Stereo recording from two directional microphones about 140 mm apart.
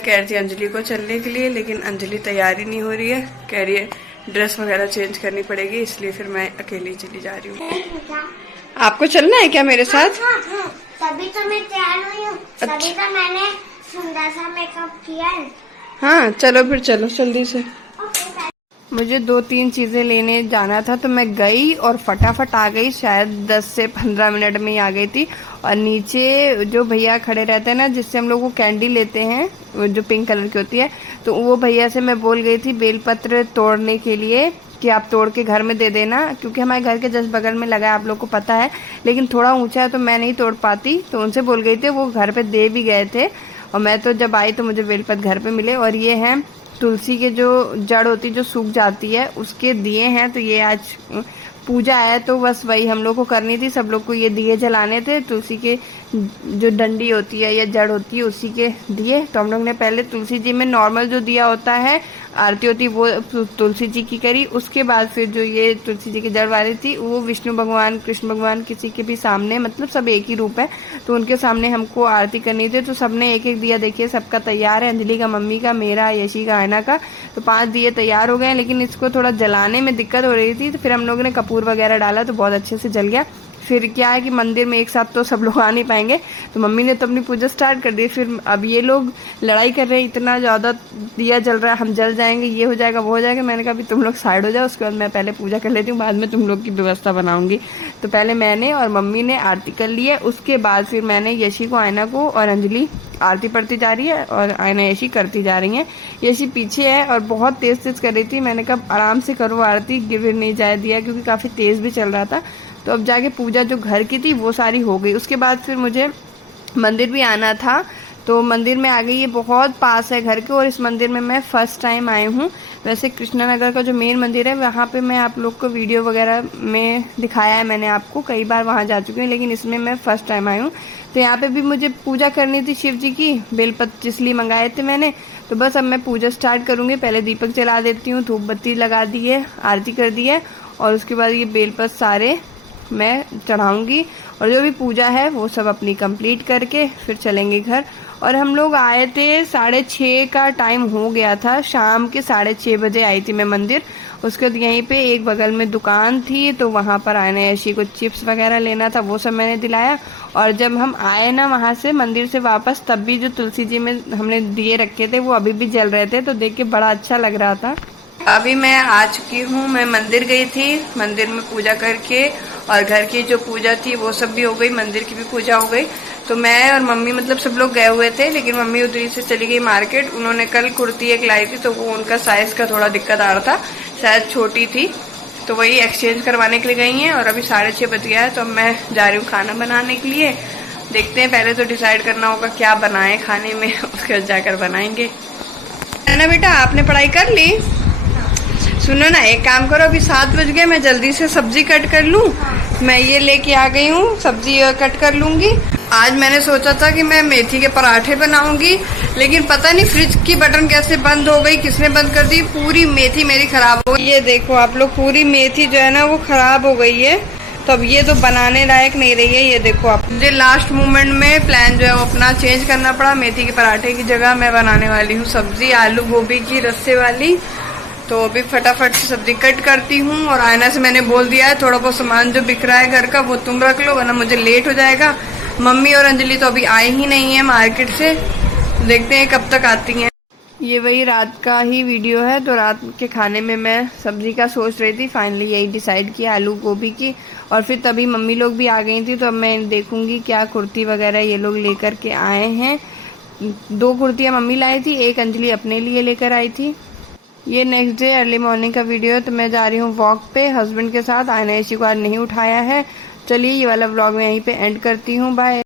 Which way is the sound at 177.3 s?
Centre (ahead or behind).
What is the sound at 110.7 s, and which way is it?
A woman's voice, 25° left (ahead or behind).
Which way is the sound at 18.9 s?
30° left (ahead or behind).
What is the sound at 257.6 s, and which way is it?
A woman's voice, 35° left (ahead or behind).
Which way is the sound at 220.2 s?
Centre (ahead or behind).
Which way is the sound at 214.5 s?
20° left (ahead or behind).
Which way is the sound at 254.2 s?
25° left (ahead or behind).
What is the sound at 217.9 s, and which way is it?
Speech, 15° left (ahead or behind).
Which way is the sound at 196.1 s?
Centre (ahead or behind).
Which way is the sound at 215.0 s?
10° left (ahead or behind).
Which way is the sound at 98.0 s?
25° left (ahead or behind).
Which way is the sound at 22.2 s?
25° left (ahead or behind).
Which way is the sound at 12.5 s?
Centre (ahead or behind).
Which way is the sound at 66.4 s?
20° left (ahead or behind).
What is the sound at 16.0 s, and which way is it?
Speech, 25° right (ahead or behind).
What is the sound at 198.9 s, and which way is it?
Speech, centre (ahead or behind).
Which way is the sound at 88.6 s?
25° left (ahead or behind).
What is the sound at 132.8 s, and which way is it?
Speech, 25° left (ahead or behind).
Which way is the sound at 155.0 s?
30° left (ahead or behind).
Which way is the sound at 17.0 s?
50° right (ahead or behind).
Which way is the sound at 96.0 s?
35° left (ahead or behind).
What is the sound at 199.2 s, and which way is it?
A woman's voice, centre (ahead or behind).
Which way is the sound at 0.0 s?
Centre (ahead or behind).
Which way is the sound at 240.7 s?
30° left (ahead or behind).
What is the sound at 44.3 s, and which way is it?
Speech, 25° left (ahead or behind).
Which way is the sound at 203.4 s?
Centre (ahead or behind).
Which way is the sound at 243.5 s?
15° left (ahead or behind).